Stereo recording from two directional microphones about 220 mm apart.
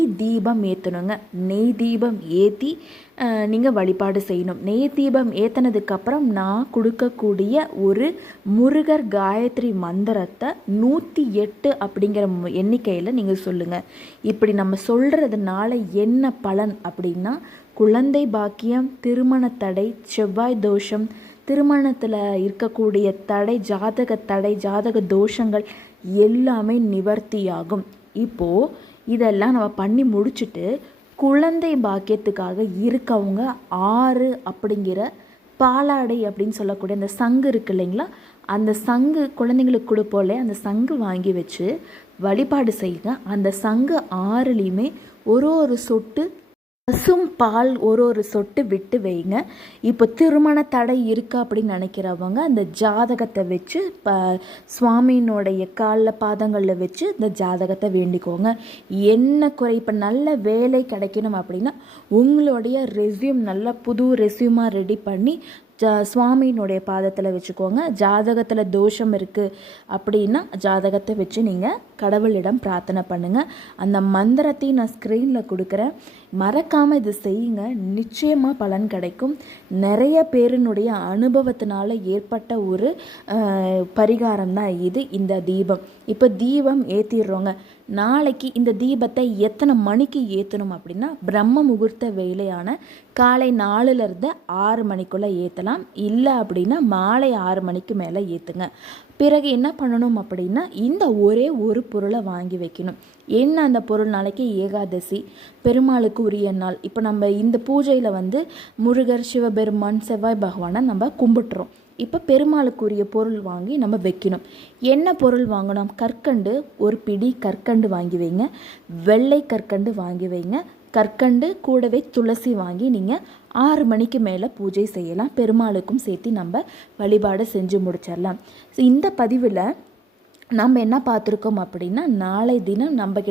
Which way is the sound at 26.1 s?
15° right (ahead or behind).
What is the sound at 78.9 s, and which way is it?
A woman's voice, 5° right (ahead or behind).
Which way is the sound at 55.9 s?
20° right (ahead or behind).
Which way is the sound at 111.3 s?
20° right (ahead or behind).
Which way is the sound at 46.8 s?
10° left (ahead or behind).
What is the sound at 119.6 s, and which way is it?
A woman's voice, 15° right (ahead or behind).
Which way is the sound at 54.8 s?
Centre (ahead or behind).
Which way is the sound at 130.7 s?
15° right (ahead or behind).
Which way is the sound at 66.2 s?
15° right (ahead or behind).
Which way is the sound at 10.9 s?
5° right (ahead or behind).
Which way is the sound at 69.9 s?
20° right (ahead or behind).